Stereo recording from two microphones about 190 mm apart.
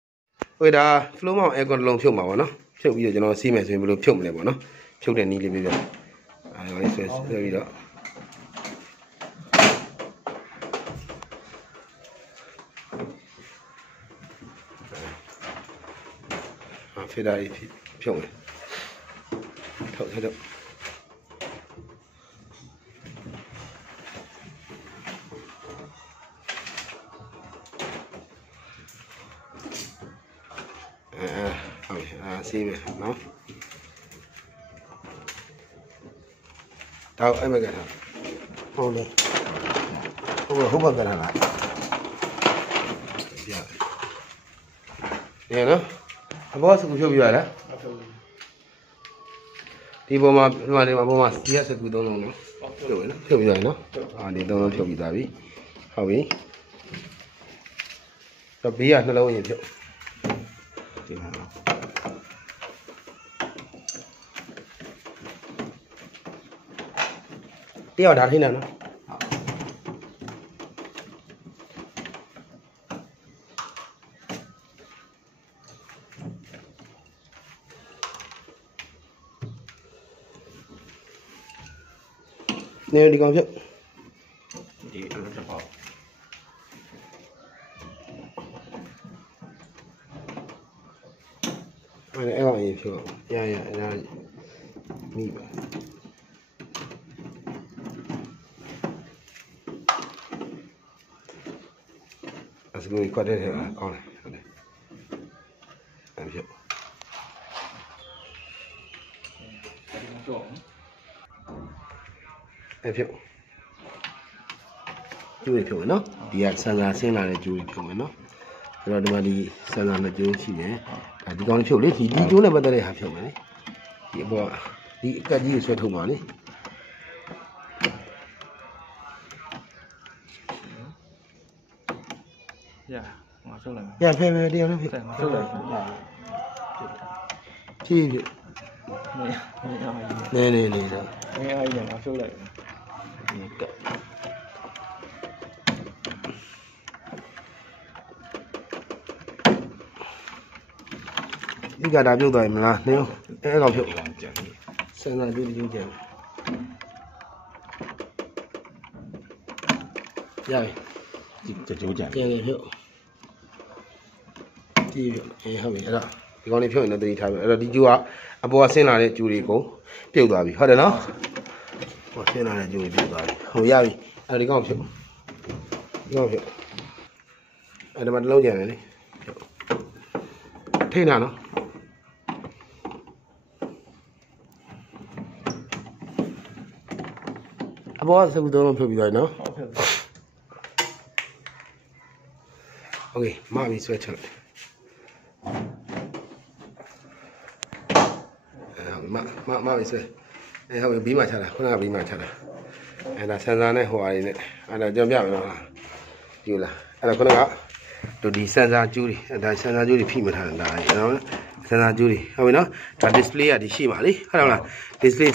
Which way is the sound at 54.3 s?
5° right (ahead or behind).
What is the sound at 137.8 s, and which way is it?
A man's voice, 25° left (ahead or behind).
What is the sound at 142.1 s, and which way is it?
Speech, 20° right (ahead or behind).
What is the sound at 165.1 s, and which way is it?
Speech, 25° left (ahead or behind).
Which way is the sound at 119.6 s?
10° left (ahead or behind).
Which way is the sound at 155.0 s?
25° left (ahead or behind).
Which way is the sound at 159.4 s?
15° left (ahead or behind).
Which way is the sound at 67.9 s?
20° left (ahead or behind).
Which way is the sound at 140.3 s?
25° left (ahead or behind).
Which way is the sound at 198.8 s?
40° right (ahead or behind).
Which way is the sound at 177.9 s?
25° right (ahead or behind).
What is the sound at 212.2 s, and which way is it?
A man's voice, centre (ahead or behind).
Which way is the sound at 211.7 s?
15° right (ahead or behind).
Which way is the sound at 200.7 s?
45° right (ahead or behind).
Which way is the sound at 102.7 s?
5° left (ahead or behind).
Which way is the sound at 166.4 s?
5° left (ahead or behind).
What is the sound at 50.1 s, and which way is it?
Speech, centre (ahead or behind).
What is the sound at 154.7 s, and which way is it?
Drawer open or close, 5° left (ahead or behind).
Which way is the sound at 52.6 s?
40° right (ahead or behind).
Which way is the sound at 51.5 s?
40° right (ahead or behind).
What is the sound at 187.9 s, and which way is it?
Speech, 25° right (ahead or behind).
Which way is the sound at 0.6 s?
Centre (ahead or behind).